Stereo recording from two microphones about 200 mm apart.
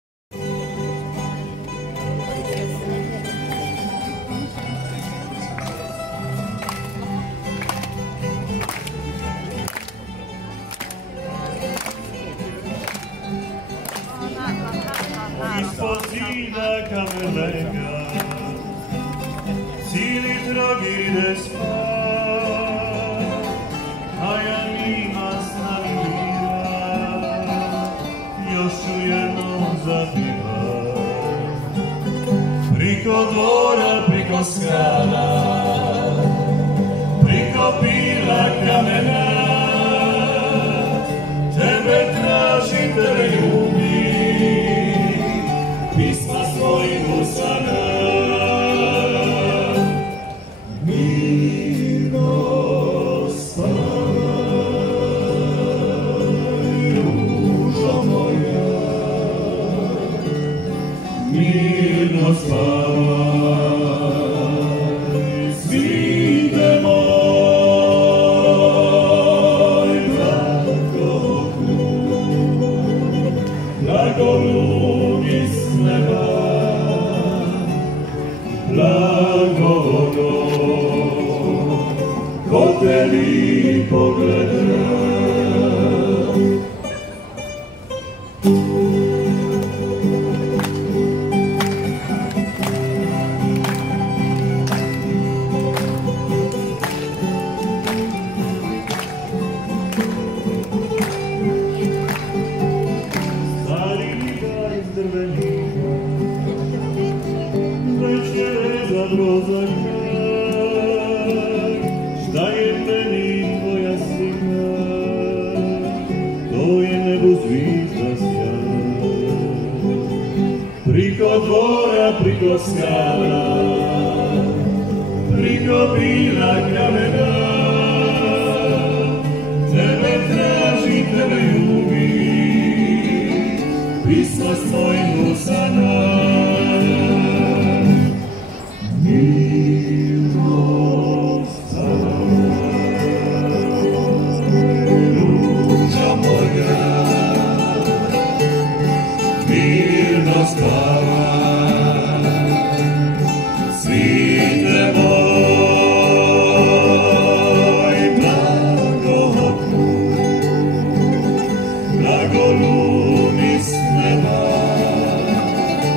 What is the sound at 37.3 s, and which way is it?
Music, 20° right (ahead or behind).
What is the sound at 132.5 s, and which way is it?
Music, 55° right (ahead or behind).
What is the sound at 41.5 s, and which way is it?
Music, 25° right (ahead or behind).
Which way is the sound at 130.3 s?
50° right (ahead or behind).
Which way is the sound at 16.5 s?
35° right (ahead or behind).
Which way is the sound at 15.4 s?
5° right (ahead or behind).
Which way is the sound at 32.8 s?
20° right (ahead or behind).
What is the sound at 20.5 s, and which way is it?
Music, 25° right (ahead or behind).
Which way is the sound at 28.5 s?
20° right (ahead or behind).